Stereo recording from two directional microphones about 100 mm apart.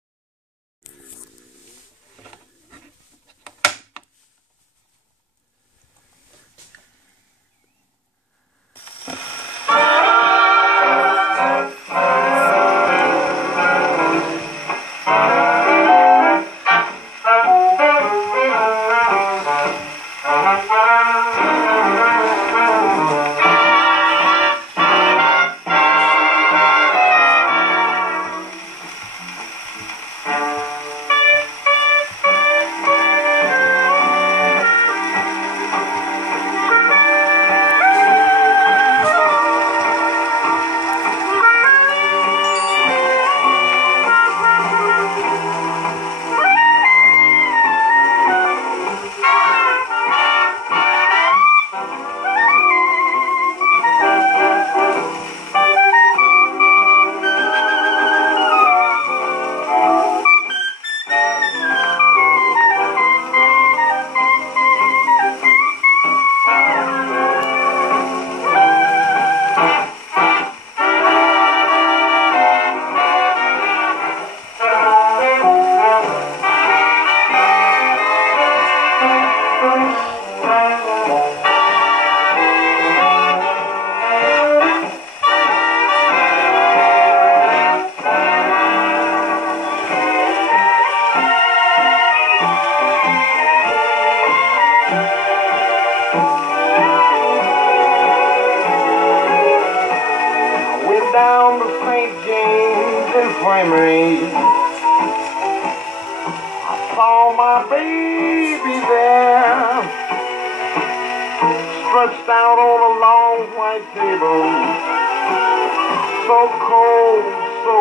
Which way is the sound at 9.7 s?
15° right (ahead or behind).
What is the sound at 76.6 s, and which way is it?
Music, 15° left (ahead or behind).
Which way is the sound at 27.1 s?
15° left (ahead or behind).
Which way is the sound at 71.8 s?
20° left (ahead or behind).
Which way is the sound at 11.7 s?
Centre (ahead or behind).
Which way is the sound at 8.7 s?
15° left (ahead or behind).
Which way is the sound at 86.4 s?
20° left (ahead or behind).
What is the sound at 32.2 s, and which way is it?
Music, 30° left (ahead or behind).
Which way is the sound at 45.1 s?
25° left (ahead or behind).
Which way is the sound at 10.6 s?
10° left (ahead or behind).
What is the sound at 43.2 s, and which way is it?
Music, 10° left (ahead or behind).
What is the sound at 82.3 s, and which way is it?
Music, 30° left (ahead or behind).